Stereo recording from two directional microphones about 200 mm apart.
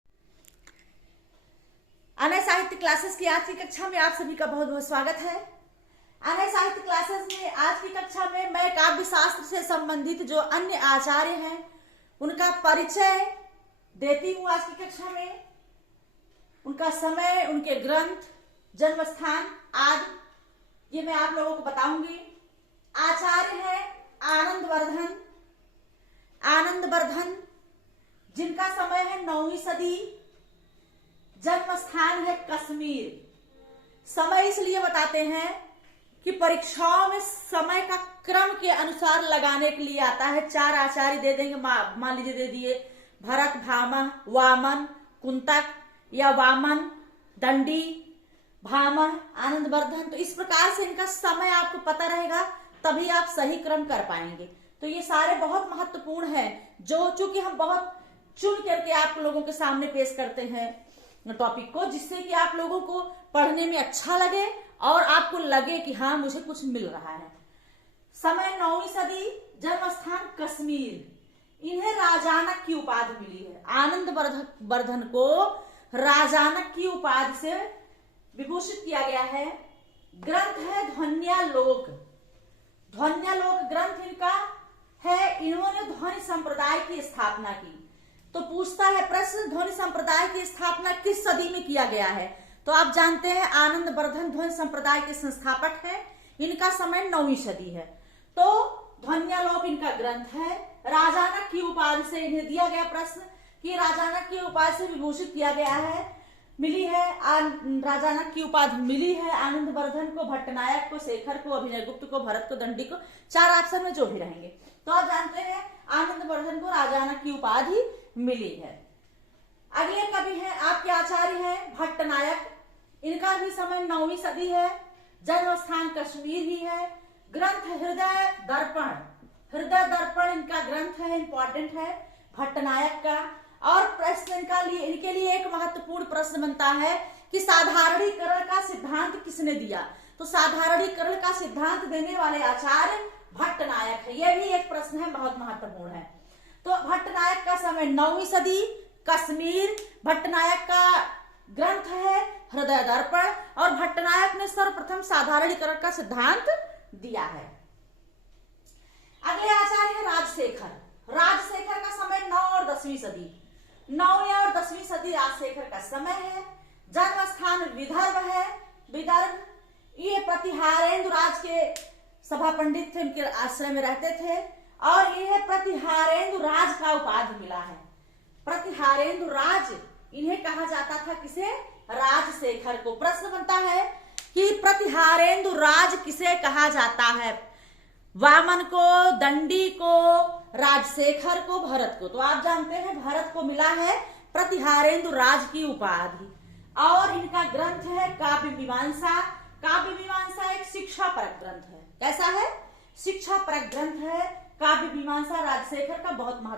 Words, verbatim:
अनय साहित्य क्लासेस की आज की कक्षा में आप सभी का बहुत बहुत स्वागत है। अनय साहित्य क्लासेस में आज की कक्षा में मैं काव्य शास्त्र से संबंधित जो अन्य आचार्य हैं उनका परिचय देती हूँ। आज की कक्षा में उनका समय, उनके ग्रंथ, जन्म स्थान आदि ये मैं आप लोगों को बताऊंगी। आचार्य है आनंदवर्धन आनंदवर्धन जिनका समय है नौवीं सदी, जन्म स्थान है कश्मीर। समय इसलिए बताते हैं कि परीक्षाओं में समय का क्रम के अनुसार लगाने के लिए आता है। चार आचार्य दे देंगे, मान लीजिए दे दिए भरत, भामह, वामन, कुंतक या वामन, दंडी, भामह, आनंदवर्धन। तो इस प्रकार से इनका समय आपको पता रहेगा, तभी आप सही क्रम कर पाएंगे। तो ये सारे बहुत महत्वपूर्ण हैं, जो चूंकि हम बहुत चुन करके आप लोगों के सामने पेश करते हैं टॉपिक को, जिससे कि आप लोगों को पढ़ने में अच्छा लगे और आपको लगे कि हाँ मुझे कुछ मिल रहा है। समय नौवीं सदी, जन्म स्थान कश्मीर। इन्हें राजानक की उपाधि मिली है। आनंदवर्धन को राजानक की उपाधि से विभूषित किया गया है। ग्रंथ है ध्वन्यालोक। ध्वन्यालोक ग्रंथ इनका है। इन्होंने ध्वनि संप्रदाय की स्थापना की। तो पूछता है प्रश्न, ध्वनि संप्रदाय की स्थापना किस सदी में किया गया है? तो आप जानते हैं आनंदवर्धन ध्वनि संप्रदाय के संस्थापक है। इनका समय नौवीं सदी है। तो ध्वन्यालोक इनका ग्रंथ है। राजानक की उपाधि से इन्हें दिया गया प्रश्न कि राजानक की उपाधि से विभूषित किया गया है, मिली है। राजानक की उपाधि मिली है आनंदवर्धन को, भट्टनायक को, शेखर को, अभिनय गुप्त को, भरत को, दंडी को। चार ऑप्शन में जो भी रहेंगे। तो आप जानते हैं आनंदवर्धन को राजानक की उपाधि मिली है। अगले कवि हैं आपके आचार्य हैं भट्टनायक। इनका भी समय नौवीं सदी है, जन्म स्थान कश्मीर ही है। ग्रंथ हृदय दर्पण। हृदय दर्पण इनका ग्रंथ है, इंपॉर्टेंट है भट्टनायक का। और प्रश्न इनका लिए इनके लिए एक महत्वपूर्ण प्रश्न बनता है कि साधारणीकरण का सिद्धांत किसने दिया? तो साधारणीकरण का सिद्धांत देने वाले आचार्य भट्टनायक है। यह भी एक प्रश्न है, बहुत महत्वपूर्ण है। तो भट्टनायक का समय नौवीं सदी, कश्मीर। भट्टनायक का ग्रंथ है हृदय दर्पण और भट्टनायक ने सर्वप्रथम साधारणीकरण का सिद्धांत दिया है। अगले आचार्य है राजशेखर। राजशेखर का समय नौ और दसवीं सदी। नौवीं और दसवीं सदी राजशेखर का समय है। जन्म स्थान विदर्भ है, विदर्भ। ये प्रतिहारेंद्र राज के सभा पंडित थे, उनके आश्रय में रहते थे और इन्हें प्रतिहारेंद्र राज का उपाधि मिला है। प्रतिहारेंद्र राज इन्हें कहा जाता था, किसे? राजशेखर को। प्रश्न बनता है कि प्रतिहारेंद्र राज किसे कहा जाता है? वामन को, दंडी को, राजशेखर को, भरत को। तो आप जानते हैं भरत को मिला है प्रतिहारेंद्र राज की उपाधि। और इनका ग्रंथ है काव्य मीमांसा। काव्य मीमांसा एक शिक्षा परक ग्रंथ है। कैसा है? शिक्षा परक ग्रंथ है काव्य मीमांसा। राजशेखर का बहुत महत्व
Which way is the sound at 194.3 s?
15° right (ahead or behind).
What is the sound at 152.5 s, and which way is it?
A woman's voice, 20° right (ahead or behind).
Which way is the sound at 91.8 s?
15° right (ahead or behind).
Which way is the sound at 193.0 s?
20° right (ahead or behind).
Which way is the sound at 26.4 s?
10° right (ahead or behind).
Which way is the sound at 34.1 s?
15° right (ahead or behind).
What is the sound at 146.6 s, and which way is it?
A woman's voice, 15° right (ahead or behind).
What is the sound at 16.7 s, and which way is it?
A woman's voice, 15° right (ahead or behind).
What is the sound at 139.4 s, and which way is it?
A woman's voice, 15° right (ahead or behind).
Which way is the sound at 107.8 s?
20° right (ahead or behind).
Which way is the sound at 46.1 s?
10° right (ahead or behind).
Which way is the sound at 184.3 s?
15° right (ahead or behind).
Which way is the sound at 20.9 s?
20° right (ahead or behind).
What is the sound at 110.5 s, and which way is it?
Speech, 15° right (ahead or behind).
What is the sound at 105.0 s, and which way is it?
Speech, 15° right (ahead or behind).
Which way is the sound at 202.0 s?
20° right (ahead or behind).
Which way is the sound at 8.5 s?
15° right (ahead or behind).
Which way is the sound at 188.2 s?
5° right (ahead or behind).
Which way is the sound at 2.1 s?
Centre (ahead or behind).